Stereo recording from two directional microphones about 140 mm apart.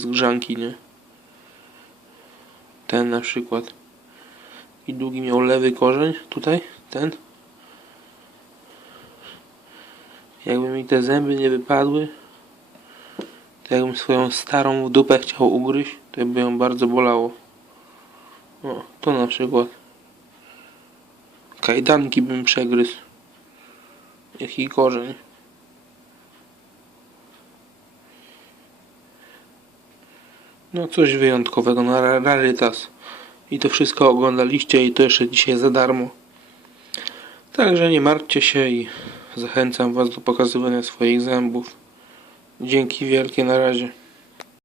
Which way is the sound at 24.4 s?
15° right (ahead or behind).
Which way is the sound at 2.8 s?
15° right (ahead or behind).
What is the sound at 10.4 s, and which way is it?
Speech, 20° right (ahead or behind).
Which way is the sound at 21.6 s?
20° right (ahead or behind).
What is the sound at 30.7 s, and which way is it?
A man's voice, 15° right (ahead or behind).